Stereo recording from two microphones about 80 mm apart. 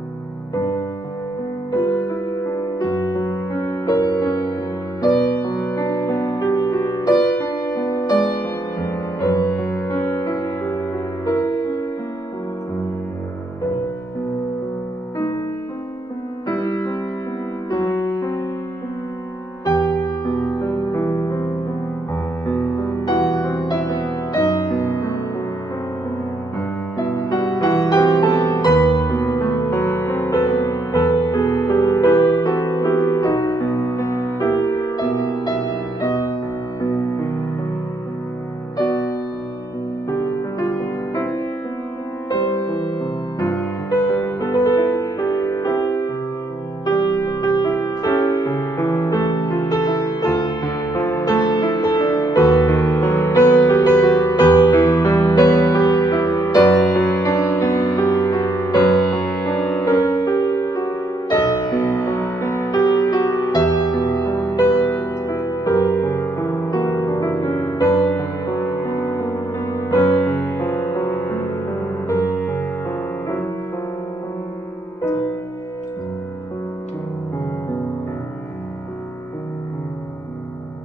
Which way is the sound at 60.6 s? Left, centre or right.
Left.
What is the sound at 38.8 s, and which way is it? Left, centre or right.
Music, left.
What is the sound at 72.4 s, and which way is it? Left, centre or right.
Music, left.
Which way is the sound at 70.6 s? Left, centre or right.
Left.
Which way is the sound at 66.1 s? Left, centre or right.
Left.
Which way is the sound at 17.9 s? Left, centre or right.
Left.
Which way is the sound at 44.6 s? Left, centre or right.
Left.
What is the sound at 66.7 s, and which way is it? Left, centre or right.
Music, left.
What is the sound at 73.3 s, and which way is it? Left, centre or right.
Music, left.